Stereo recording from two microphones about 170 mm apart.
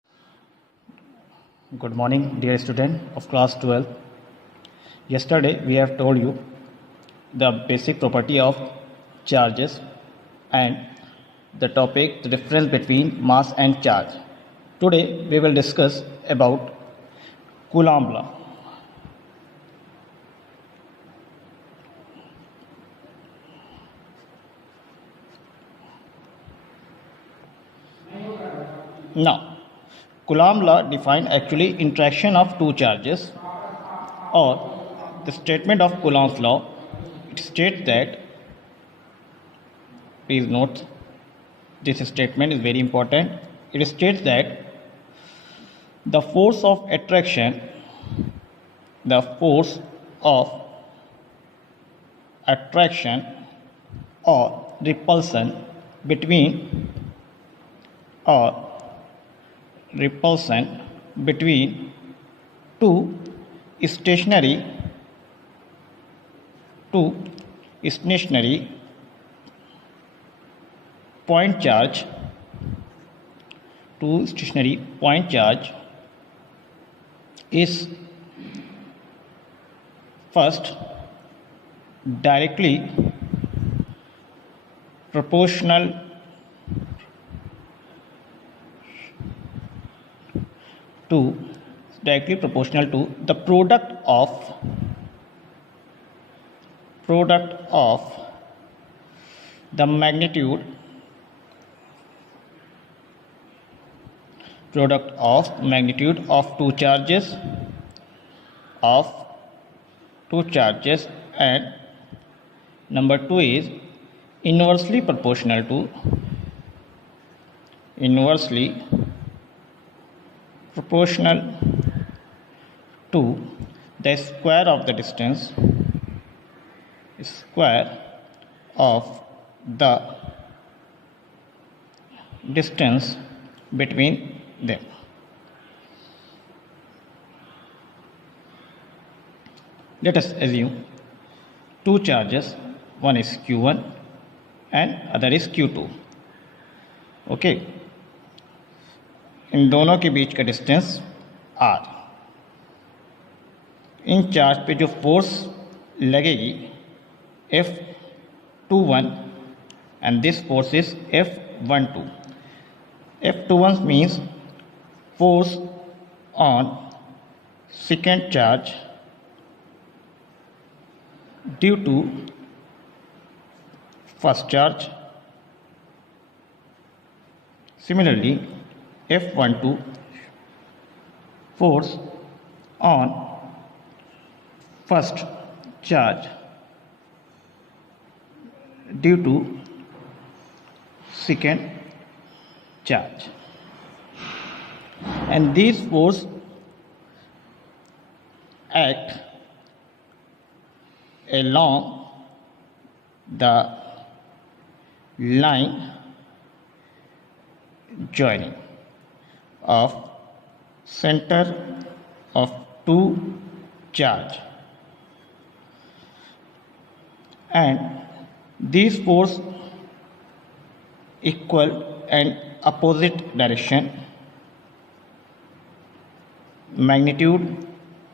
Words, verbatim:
Good morning, dear student of class twelve. Yesterday we have told you the basic property of charges and the topic the difference between mass and charge. Today we will discuss about Coulomb law. Now, Coulomb law defines actually interaction of two charges, or the statement of Coulomb's law. It states that, please note, this statement is very important. It states that the force of attraction, the force of attraction or repulsion between or repulsion between two stationary two stationary point charge two stationary point charge is first directly proportional to directly proportional to the product of product of the magnitude product of magnitude of two charges of two charges and number two is inversely proportional to inversely proportional to the square of the distance square of the distance between them. Let us assume two charges, one is Q one and other is Q two. Okay, इन दोनों के बीच का distance R. In charge पे जो force लगेगी F twenty-one and this force is F twelve. F twenty-one means force on second charge due to first charge. Similarly, F twelve force on first charge due to second charge, and these force act along the line joining of center of two charge, and these force equal and opposite direction, magnitude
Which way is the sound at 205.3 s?
50° left (ahead or behind).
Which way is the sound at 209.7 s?
50° left (ahead or behind).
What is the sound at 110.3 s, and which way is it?
A man's voice, 45° left (ahead or behind).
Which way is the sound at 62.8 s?
45° left (ahead or behind).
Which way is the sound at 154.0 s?
50° left (ahead or behind).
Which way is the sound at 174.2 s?
55° left (ahead or behind).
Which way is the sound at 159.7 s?
55° left (ahead or behind).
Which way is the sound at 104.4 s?
45° left (ahead or behind).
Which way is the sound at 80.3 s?
45° left (ahead or behind).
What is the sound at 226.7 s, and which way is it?
A man's voice, 50° left (ahead or behind).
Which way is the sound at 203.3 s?
50° left (ahead or behind).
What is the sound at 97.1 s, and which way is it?
Speech, 45° left (ahead or behind).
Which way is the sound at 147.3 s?
50° left (ahead or behind).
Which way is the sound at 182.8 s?
65° left (ahead or behind).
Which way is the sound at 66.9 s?
45° left (ahead or behind).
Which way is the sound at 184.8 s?
65° left (ahead or behind).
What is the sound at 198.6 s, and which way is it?
A man's voice, 50° left (ahead or behind).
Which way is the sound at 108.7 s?
45° left (ahead or behind).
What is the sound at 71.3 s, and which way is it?
A man's voice, 45° left (ahead or behind).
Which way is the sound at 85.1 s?
45° left (ahead or behind).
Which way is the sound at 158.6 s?
50° left (ahead or behind).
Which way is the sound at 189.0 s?
65° left (ahead or behind).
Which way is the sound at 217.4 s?
50° left (ahead or behind).